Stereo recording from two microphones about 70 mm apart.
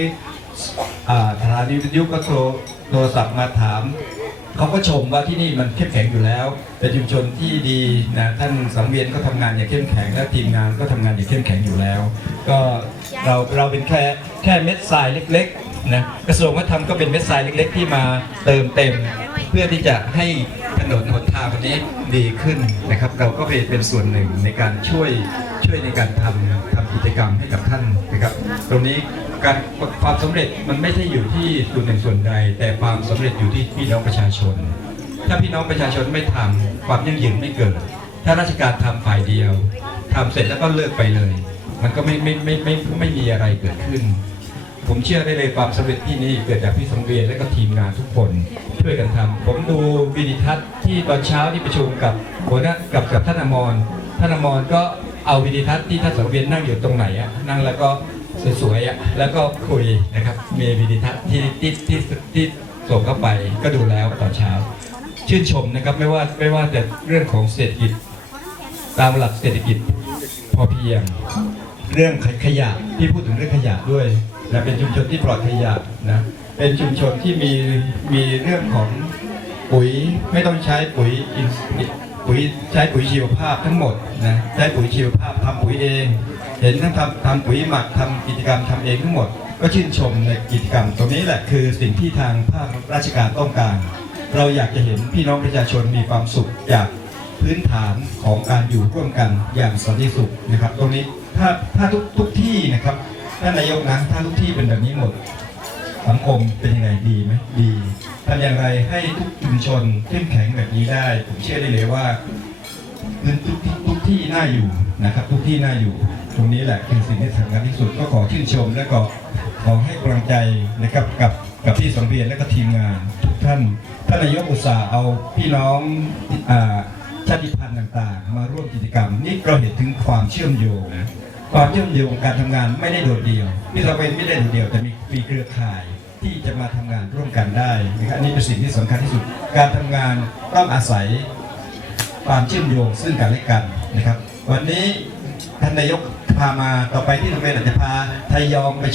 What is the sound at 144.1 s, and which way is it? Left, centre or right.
A man's voice, left.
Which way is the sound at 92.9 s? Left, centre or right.
Left.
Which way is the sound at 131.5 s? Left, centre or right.
Left.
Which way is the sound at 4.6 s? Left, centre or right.
Left.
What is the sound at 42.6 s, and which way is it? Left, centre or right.
A man's voice, centre.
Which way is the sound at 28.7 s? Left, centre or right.
Right.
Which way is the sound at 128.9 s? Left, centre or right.
Left.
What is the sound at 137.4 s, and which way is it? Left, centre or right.
A man's voice, left.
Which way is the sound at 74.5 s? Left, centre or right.
Centre.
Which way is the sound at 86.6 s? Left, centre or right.
Left.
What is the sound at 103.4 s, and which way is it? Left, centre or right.
A man's voice, left.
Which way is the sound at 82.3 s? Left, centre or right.
Left.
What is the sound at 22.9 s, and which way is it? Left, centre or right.
Speech, right.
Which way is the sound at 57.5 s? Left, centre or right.
Centre.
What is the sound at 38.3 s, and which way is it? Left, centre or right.
Speech, centre.